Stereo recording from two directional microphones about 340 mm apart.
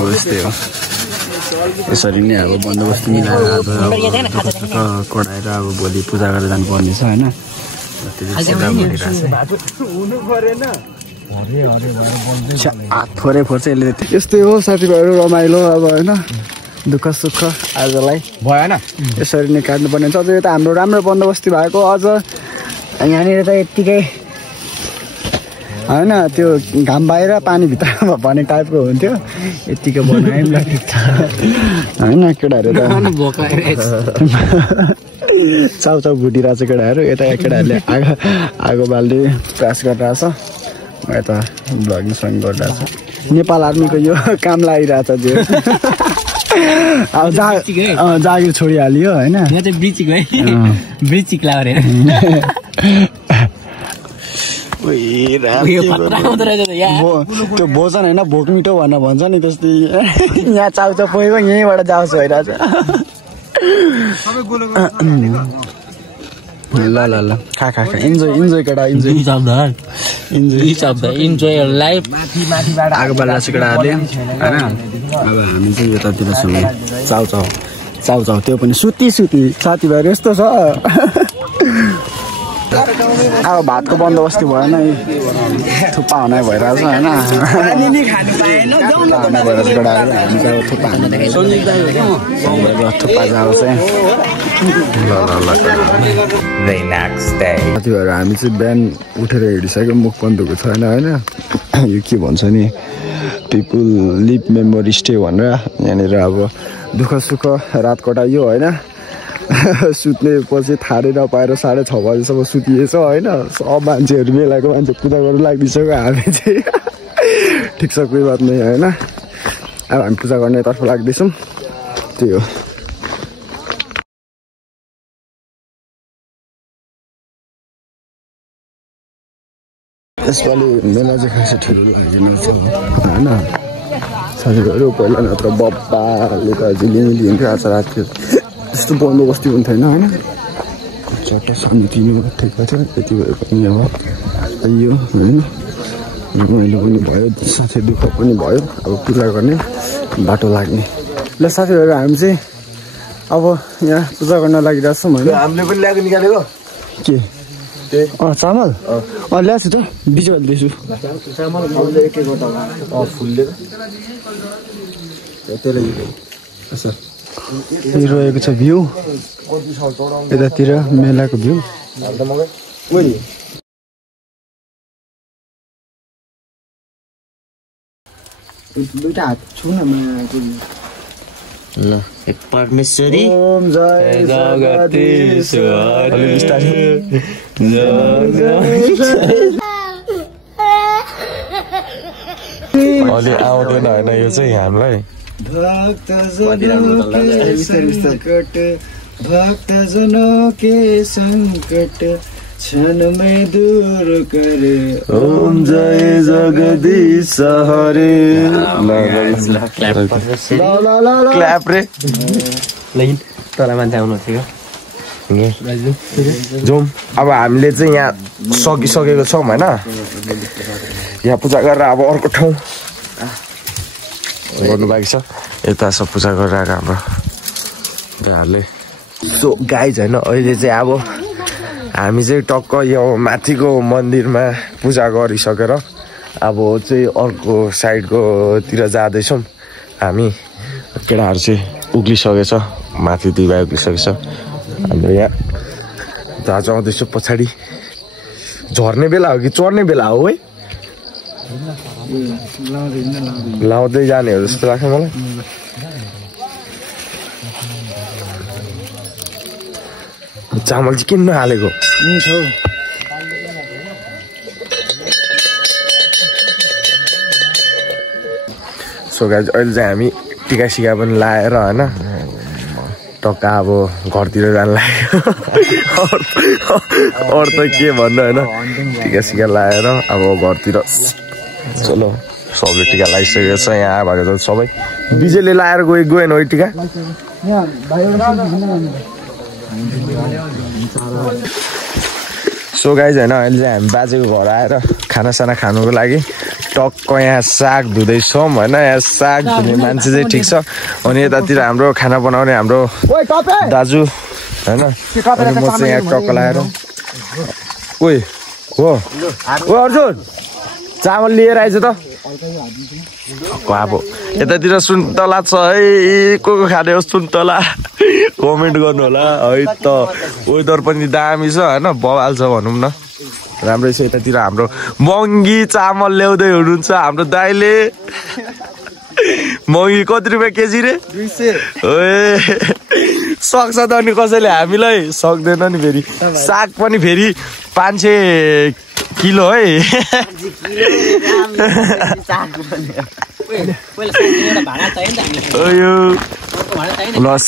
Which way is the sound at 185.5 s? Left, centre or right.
Right.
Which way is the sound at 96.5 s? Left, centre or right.
Centre.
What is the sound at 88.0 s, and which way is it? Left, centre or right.
Speech, right.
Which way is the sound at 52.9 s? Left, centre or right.
Right.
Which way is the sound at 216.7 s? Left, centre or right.
Centre.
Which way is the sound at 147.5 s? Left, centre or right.
Centre.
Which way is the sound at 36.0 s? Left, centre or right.
Right.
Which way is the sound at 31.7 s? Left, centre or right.
Right.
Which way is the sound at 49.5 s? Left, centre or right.
Right.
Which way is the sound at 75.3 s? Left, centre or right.
Left.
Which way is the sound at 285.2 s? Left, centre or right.
Centre.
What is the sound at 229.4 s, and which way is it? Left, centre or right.
Speech, centre.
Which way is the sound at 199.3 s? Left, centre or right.
Left.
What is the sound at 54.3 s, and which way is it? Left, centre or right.
Speech, centre.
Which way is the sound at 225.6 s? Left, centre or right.
Centre.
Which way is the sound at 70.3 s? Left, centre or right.
Centre.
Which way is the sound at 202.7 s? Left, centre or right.
Left.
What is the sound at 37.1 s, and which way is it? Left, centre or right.
Speech, centre.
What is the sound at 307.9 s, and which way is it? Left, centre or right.
Speech, centre.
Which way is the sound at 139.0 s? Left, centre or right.
Centre.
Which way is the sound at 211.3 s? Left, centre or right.
Centre.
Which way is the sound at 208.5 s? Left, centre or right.
Centre.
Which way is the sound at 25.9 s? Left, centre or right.
Centre.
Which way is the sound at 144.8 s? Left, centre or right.
Right.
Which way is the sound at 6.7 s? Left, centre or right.
Right.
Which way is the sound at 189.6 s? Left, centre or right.
Centre.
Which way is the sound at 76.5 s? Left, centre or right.
Right.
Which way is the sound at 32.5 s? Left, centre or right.
Centre.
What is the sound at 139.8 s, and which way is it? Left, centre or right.
Speech, left.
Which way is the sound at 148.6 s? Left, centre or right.
Centre.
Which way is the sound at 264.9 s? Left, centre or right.
Right.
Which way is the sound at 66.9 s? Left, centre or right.
Centre.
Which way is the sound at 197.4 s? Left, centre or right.
Left.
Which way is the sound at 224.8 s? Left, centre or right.
Right.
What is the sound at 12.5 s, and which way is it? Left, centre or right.
Speech, centre.